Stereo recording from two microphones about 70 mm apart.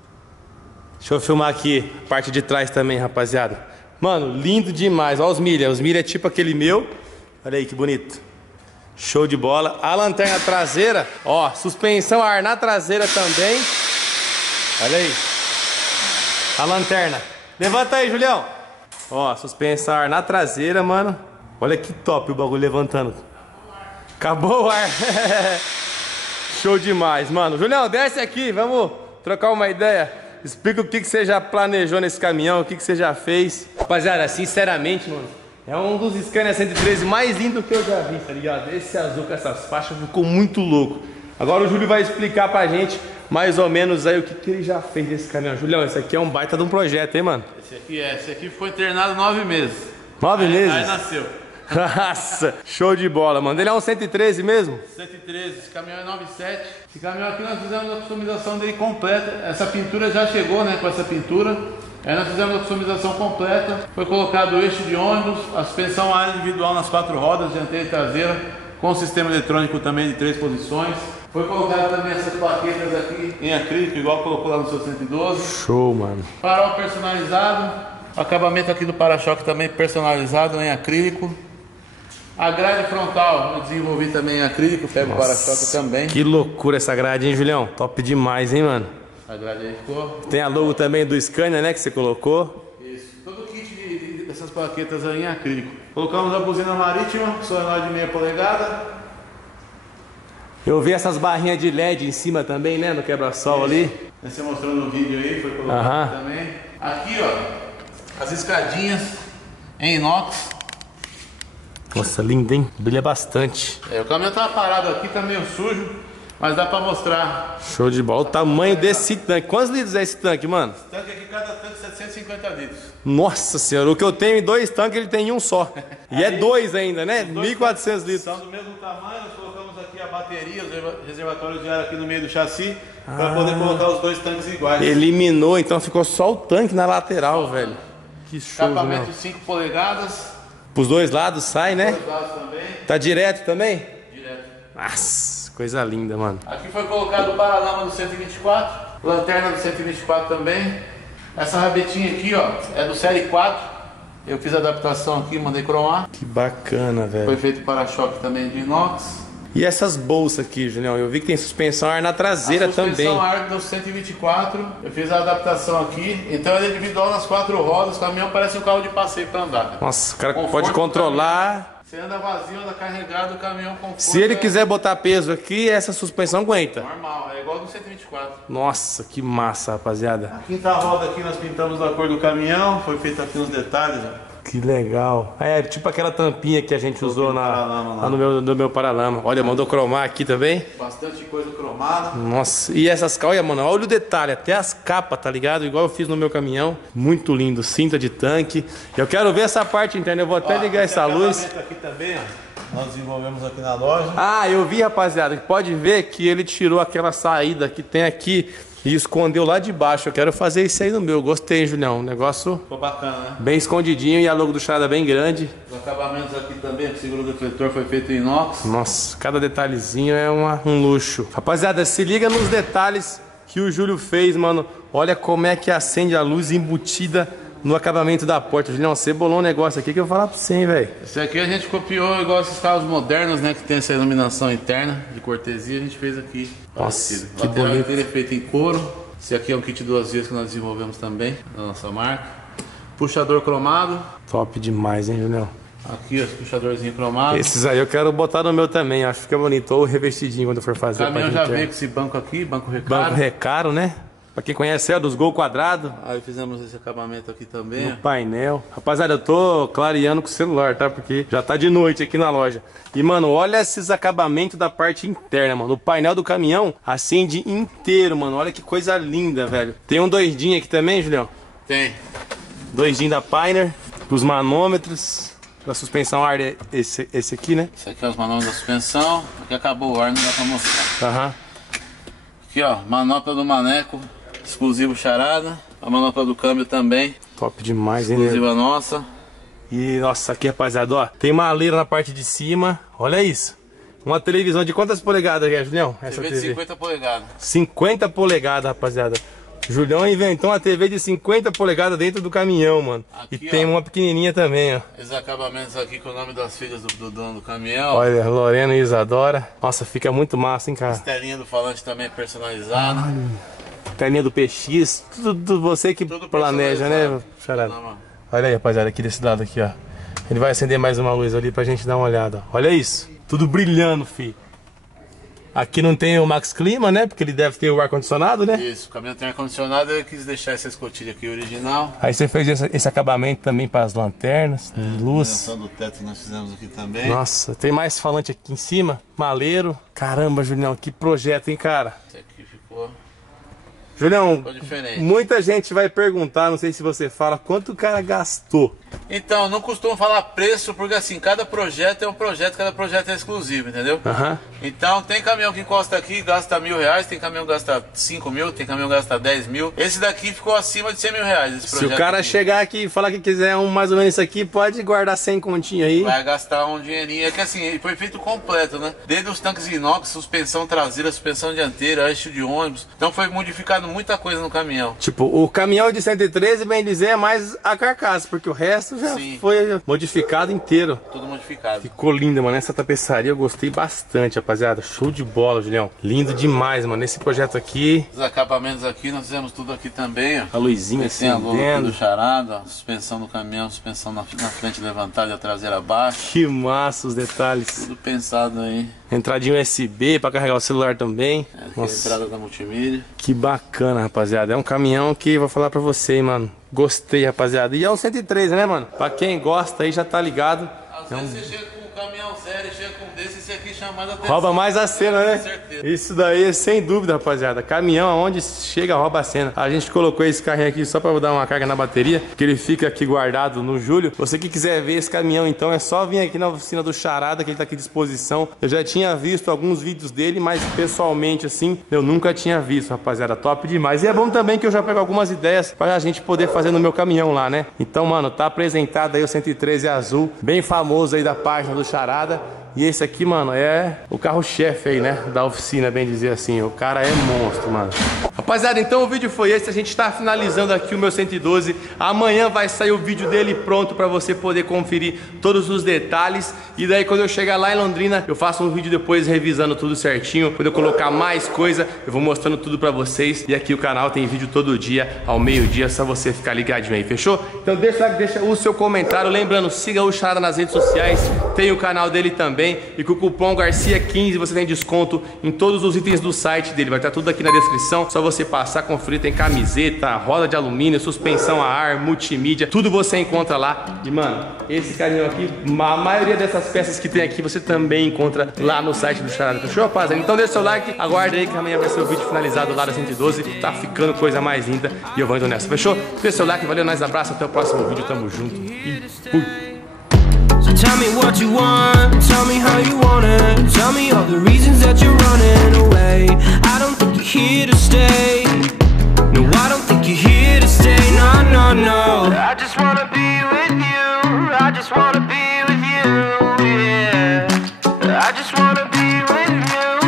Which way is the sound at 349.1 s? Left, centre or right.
Centre.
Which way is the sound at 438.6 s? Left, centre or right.
Right.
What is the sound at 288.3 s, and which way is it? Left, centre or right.
A man's voice, centre.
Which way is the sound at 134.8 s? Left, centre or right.
Centre.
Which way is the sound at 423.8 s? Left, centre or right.
Left.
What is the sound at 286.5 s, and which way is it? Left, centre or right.
Speech, centre.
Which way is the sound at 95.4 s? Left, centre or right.
Centre.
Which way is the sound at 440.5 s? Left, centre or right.
Right.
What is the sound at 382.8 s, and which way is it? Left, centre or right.
Speech, right.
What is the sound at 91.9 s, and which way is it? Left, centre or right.
A man's voice, right.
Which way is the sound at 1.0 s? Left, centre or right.
Centre.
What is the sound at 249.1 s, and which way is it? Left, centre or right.
A man's voice, right.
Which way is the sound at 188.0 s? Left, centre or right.
Centre.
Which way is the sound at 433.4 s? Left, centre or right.
Centre.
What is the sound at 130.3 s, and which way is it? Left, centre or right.
A man's voice, centre.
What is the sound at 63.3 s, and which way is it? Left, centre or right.
A man's voice, centre.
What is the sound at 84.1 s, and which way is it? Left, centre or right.
A man's voice, right.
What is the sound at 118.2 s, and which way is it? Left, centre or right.
A man's voice, centre.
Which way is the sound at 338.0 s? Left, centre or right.
Right.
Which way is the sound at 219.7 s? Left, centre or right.
Left.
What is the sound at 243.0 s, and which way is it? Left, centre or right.
A man's voice, right.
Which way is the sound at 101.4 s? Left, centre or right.
Left.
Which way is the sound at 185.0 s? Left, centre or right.
Right.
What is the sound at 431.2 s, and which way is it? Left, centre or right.
Speech, left.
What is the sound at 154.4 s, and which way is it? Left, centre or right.
A man's voice, left.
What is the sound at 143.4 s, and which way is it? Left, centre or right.
A man's voice, left.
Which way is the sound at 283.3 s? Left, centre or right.
Right.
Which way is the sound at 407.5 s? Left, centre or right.
Right.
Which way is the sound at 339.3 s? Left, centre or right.
Right.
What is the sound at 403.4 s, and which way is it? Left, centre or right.
A man's voice, centre.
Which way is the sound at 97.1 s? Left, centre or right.
Left.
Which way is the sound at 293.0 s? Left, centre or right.
Left.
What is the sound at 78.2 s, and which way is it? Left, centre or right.
A man's voice, centre.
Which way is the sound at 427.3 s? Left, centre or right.
Left.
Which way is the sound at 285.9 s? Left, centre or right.
Left.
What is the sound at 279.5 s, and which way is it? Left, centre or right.
Speech, centre.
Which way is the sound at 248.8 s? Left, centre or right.
Right.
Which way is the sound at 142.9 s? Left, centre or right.
Centre.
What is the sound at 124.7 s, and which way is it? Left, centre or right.
A man's voice, centre.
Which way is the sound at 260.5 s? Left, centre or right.
Centre.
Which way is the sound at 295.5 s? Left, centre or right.
Centre.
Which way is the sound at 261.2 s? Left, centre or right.
Centre.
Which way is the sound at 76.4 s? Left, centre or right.
Centre.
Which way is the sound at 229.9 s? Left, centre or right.
Right.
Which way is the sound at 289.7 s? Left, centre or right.
Centre.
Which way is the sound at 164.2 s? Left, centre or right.
Left.